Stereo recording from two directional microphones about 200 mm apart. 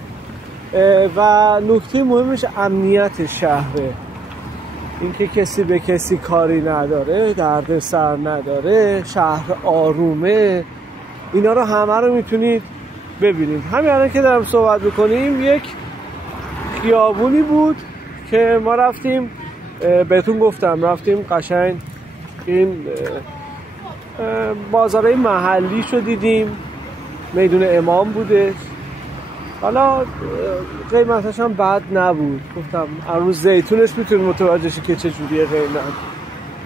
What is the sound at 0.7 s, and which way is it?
Speech, 20° right (ahead or behind).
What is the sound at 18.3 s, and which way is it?
Speech, 5° right (ahead or behind).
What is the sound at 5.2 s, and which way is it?
Speech, 20° right (ahead or behind).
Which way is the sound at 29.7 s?
10° right (ahead or behind).